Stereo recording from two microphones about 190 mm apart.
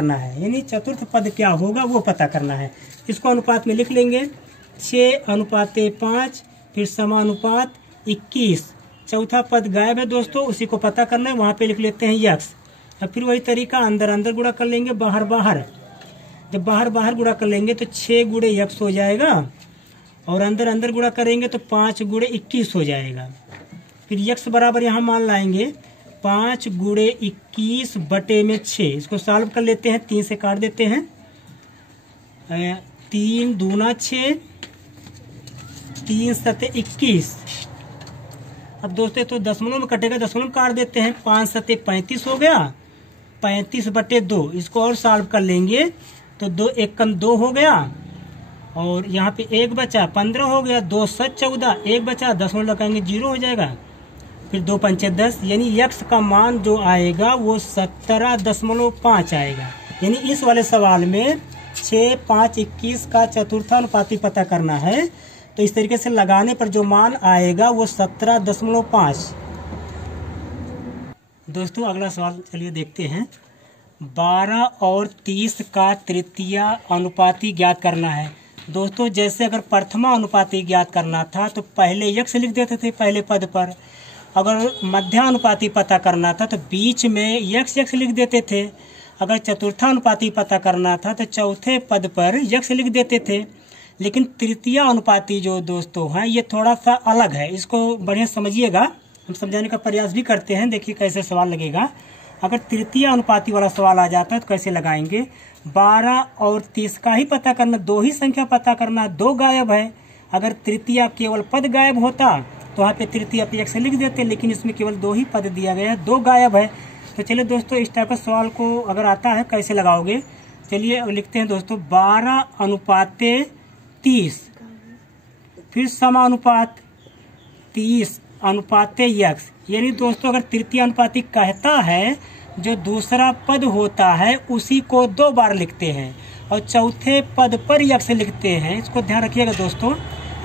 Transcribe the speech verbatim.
करना है, यानी चतुर्थ पद क्या होगा वो पता करना है। इसको अनुपात में लिख लेंगे, छः अनुपाते पाँच, फिर समानुपात इक्कीस। चौथा पद गायब है दोस्तों, उसी को पता करना है, वहाँ पे लिख लेते हैं यक्स। अब फिर वही तरीका, अंदर अंदर गुणा कर लेंगे, बाहर बाहर। जब बाहर बाहर गुणा कर लेंगे तो छः गुणे यक्स हो जाएगा, और अंदर अंदर गुणा करेंगे तो पाँच गुणे इक्कीस हो जाएगा। फिर यक्स बराबर यहाँ मान लाएंगे पाँच गुणे इक्कीस बटे में छः। इसको सॉल्व कर लेते हैं, तीन से काट देते हैं, तीन दूना छः, तीन सते इक्कीस। अब दोस्तों तो दशमलव में कटेगा, दशमलव में काट देते हैं, पाँच सते पैंतीस हो गया, पैंतीस बटे दो। इसको और सॉल्व कर लेंगे तो दो एक कम दो हो गया, और यहाँ पे एक बचा, पंद्रह हो गया, दो सत चौदह, एक बचा, दशमलव लगाएंगे जीरो हो जाएगा, फिर दो पंचे दस। यानी यक्स का मान जो आएगा वो सत्रह दशमलव पाँच आएगा। यानी इस वाले सवाल में छः पाँच इक्कीस का चतुर्थानुपाती पता करना है, तो इस तरीके से लगाने पर जो मान आएगा वो सत्रह दशमलव पाँच। दोस्तों अगला सवाल चलिए देखते हैं। बारह और तीस का तृतीय अनुपाती ज्ञात करना है। दोस्तों जैसे अगर प्रथमा अनुपाती ज्ञात करना था तो पहले यक्स लिख देते थे पहले पद पर, अगर मध्यानुपाती पता करना था तो बीच में यक्स यक्स लिख देते थे, अगर चतुर्थानुपाती पता करना था तो चौथे पद पर यक्स लिख देते थे। लेकिन तृतीय अनुपाती जो दोस्तों हैं ये थोड़ा सा अलग है, इसको बढ़िया समझिएगा, हम समझाने का प्रयास भी करते हैं। देखिए कैसे सवाल लगेगा। अगर तृतीय अनुपाती वाला सवाल आ जाता है तो कैसे लगाएंगे, बारह और तीस का ही पता करना, दो ही संख्या पता करना, दो गायब है। अगर तृतीय केवल पद गायब होता तो वहाँ पे तृतीय पे यक्स लिख देते, लेकिन इसमें केवल दो ही पद दिया गया है, दो गायब है। तो चलिए दोस्तों इस टाइप का सवाल को अगर आता है कैसे लगाओगे, चलिए लिखते हैं दोस्तों, बारह अनुपाते तीस, फिर समानुपात तीस अनुपाते यक्स। यानी दोस्तों अगर तृतीय अनुपाती कहता है जो दूसरा पद होता है उसी को दो बार लिखते हैं, और चौथे पद पर यक्स लिखते हैं। इसको ध्यान रखिएगा दोस्तों।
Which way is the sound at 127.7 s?
50° left (ahead or behind).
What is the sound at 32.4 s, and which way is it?
Speech, 40° left (ahead or behind).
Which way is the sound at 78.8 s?
60° left (ahead or behind).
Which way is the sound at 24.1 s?
40° left (ahead or behind).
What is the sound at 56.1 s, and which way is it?
Speech, 35° left (ahead or behind).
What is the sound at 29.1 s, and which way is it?
Speech, 40° left (ahead or behind).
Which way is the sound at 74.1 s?
55° left (ahead or behind).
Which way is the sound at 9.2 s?
35° left (ahead or behind).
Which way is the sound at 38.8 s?
45° left (ahead or behind).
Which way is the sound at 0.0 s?
50° left (ahead or behind).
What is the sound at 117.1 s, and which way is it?
Speech, 50° left (ahead or behind).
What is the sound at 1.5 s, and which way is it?
A man's voice, 30° left (ahead or behind).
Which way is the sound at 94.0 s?
55° left (ahead or behind).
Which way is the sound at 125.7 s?
50° left (ahead or behind).